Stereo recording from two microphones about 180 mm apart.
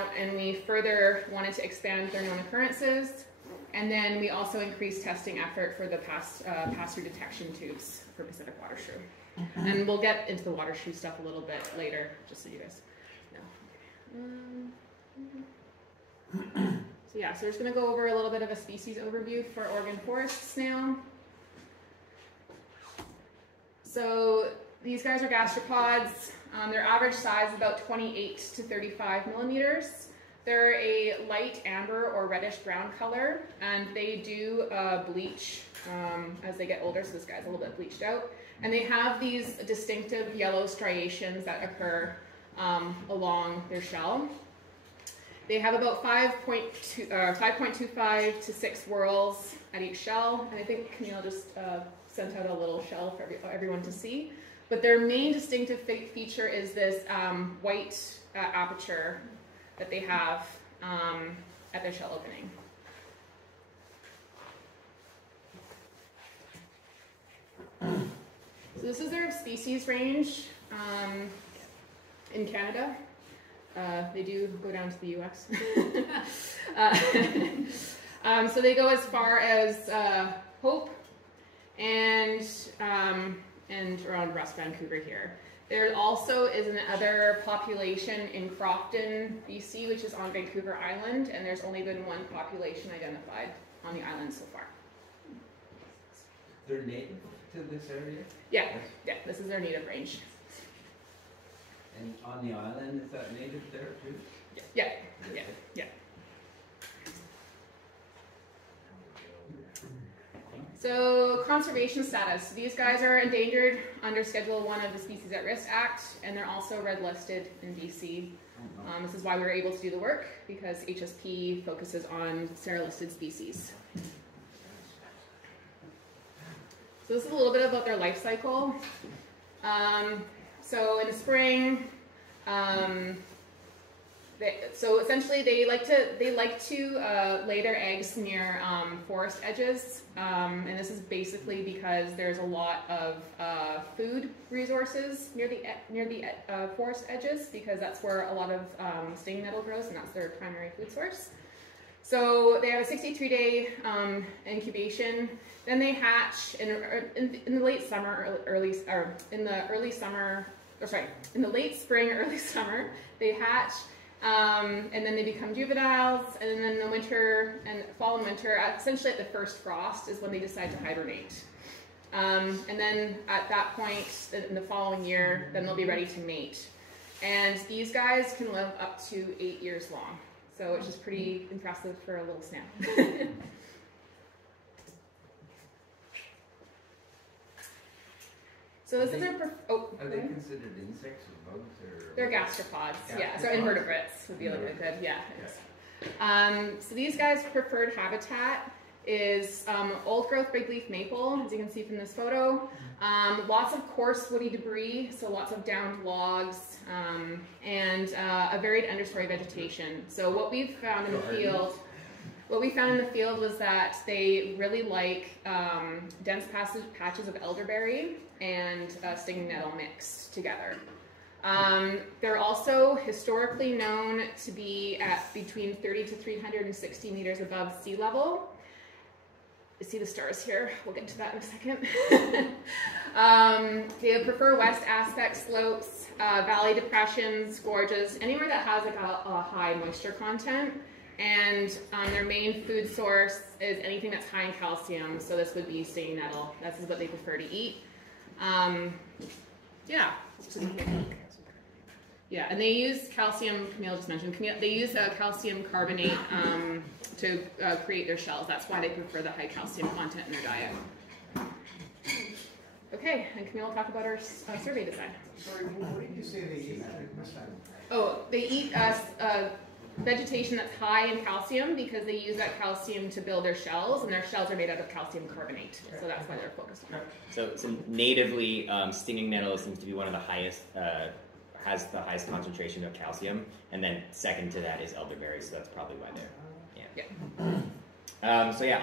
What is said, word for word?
and we further wanted to expand their known occurrences. And then we also increased testing effort for the pass, uh, pass-through detection tubes for Pacific Water Shrew. Uh-huh. And we'll get into the water shrew stuff a little bit later, just so you guys know. Um, so yeah, so we're just going to go over a little bit of a species overview for Oregon forests now. So these guys are gastropods. Um, their average size is about twenty-eight to thirty-five millimeters. They're a light amber or reddish brown color, and they do uh, bleach um, as they get older, so this guy's a little bit bleached out. And they have these distinctive yellow striations that occur um, along their shell. They have about five point two five to six whorls at each shell, and I think Camille just uh, sent out a little shell for every, everyone to see. But their main distinctive feature is this um, white uh, aperture that they have um, at their shell opening. So this is their species range um, in Canada. Uh, they do go down to the U S uh, um, so they go as far as uh, Hope and, um, and around West Vancouver here. There also is another population in Crofton, B C, which is on Vancouver Island, and there's only been one population identified on the island so far. They're native to this area? Yeah, yeah, this is their native range. And on the island, is that native there too? Yeah, yeah, yeah, yeah. So conservation status. These guys are endangered under Schedule one of the Species at Risk Act, and they're also red listed in B C. Um, this is why we were able to do the work, because H S P focuses on S A R A listed species. So this is a little bit about their life cycle. Um, so in the spring, um, they, so essentially they like to they like to uh, lay their eggs near um, forest edges, um, and this is basically because there's a lot of uh, food resources near the near the uh, forest edges, because that's where a lot of um, stinging nettle grows, and that's their primary food source. So they have a sixty-three day um, incubation. Then they hatch in, in, in the late summer, early or in the early summer, or sorry, in the late spring, early summer. They hatch, um, and then they become juveniles. And then in the winter and fall and winter, essentially at the first frost, is when they decide to hibernate. Um, and then at that point, in the following year, then they'll be ready to mate. And these guys can live up to eight years long. So it's just pretty impressive for a little snail. So this is their, oh. Are they considered insects or bugs or? They're gastropods, gastropods, yeah. So invertebrates would be like a good, yeah. yeah. Um, so these guys' preferred habitat is um, old growth big leaf maple, as you can see from this photo. Um, lots of coarse woody debris, so lots of downed logs, um, and uh, a varied understory vegetation. So what we've found in the field, what we found in the field was that they really like um, dense passage, patches of elderberry and uh, stinging nettle mixed together. Um, they're also historically known to be at between thirty to three hundred sixty meters above sea level. You see the stars here, we'll get to that in a second. um, they prefer west aspect slopes, uh, valley depressions, gorges, anywhere that has like a, a high moisture content. And um, their main food source is anything that's high in calcium, so this would be stinging nettle. This is what they prefer to eat. Um, yeah. Yeah, and they use calcium, Camille just mentioned, Camille, they use uh, calcium carbonate um, to uh, create their shells. That's why they prefer the high calcium content in their diet. Okay, and Camille will talk about our uh, survey design. Sorry, what did you say they eat this time? Oh, they eat uh, uh, vegetation that's high in calcium, because they use that calcium to build their shells, and their shells are made out of calcium carbonate, so that's why they're focused on it. So, so natively, um, stinging nettle seems to be one of the highest, uh, has the highest concentration of calcium, and then second to that is elderberry, so that's probably why they're, yeah. yeah. Um, so yeah.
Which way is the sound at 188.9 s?
55° right (ahead or behind).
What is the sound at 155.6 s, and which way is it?
A woman's voice, 55° right (ahead or behind).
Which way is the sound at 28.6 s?
55° right (ahead or behind).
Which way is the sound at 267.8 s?
55° right (ahead or behind).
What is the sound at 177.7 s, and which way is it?
A woman's voice, 55° right (ahead or behind).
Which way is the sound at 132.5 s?
55° right (ahead or behind).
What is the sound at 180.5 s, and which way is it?
A woman's voice, 60° right (ahead or behind).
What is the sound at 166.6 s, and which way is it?
Speech, 55° right (ahead or behind).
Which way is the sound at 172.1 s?
55° right (ahead or behind).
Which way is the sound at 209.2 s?
50° right (ahead or behind).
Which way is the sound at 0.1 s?
55° right (ahead or behind).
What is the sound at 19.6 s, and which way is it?
Speech, 50° right (ahead or behind).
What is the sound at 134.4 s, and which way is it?
A woman's voice, 55° right (ahead or behind).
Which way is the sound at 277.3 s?
40° right (ahead or behind).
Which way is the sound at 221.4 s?
55° right (ahead or behind).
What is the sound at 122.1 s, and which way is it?
A woman's voice, 55° right (ahead or behind).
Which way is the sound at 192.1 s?
60° right (ahead or behind).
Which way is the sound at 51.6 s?
55° right (ahead or behind).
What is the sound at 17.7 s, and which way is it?
Speech, 50° right (ahead or behind).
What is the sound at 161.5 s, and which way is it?
A woman's voice, 55° right (ahead or behind).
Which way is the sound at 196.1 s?
50° right (ahead or behind).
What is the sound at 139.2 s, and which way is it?
A woman's voice, 50° right (ahead or behind).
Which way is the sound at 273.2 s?
55° right (ahead or behind).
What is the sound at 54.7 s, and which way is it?
A woman's voice, 45° right (ahead or behind).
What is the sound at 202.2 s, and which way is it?
A woman's voice, 50° right (ahead or behind).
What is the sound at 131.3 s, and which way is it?
A woman's voice, 50° right (ahead or behind).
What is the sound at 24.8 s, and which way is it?
A woman's voice, 50° right (ahead or behind).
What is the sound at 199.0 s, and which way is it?
A woman's voice, 50° right (ahead or behind).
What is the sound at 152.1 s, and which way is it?
A woman's voice, 55° right (ahead or behind).